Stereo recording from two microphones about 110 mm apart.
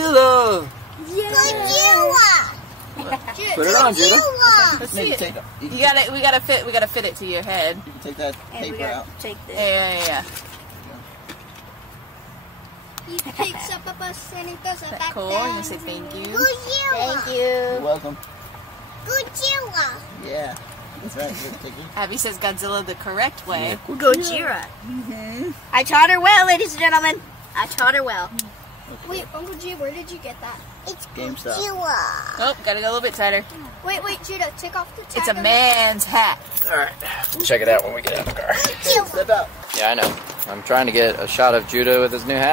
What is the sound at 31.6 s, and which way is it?
A child's voice, 30° left (ahead or behind).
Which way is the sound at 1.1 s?
30° left (ahead or behind).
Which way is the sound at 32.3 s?
35° right (ahead or behind).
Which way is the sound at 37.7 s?
25° left (ahead or behind).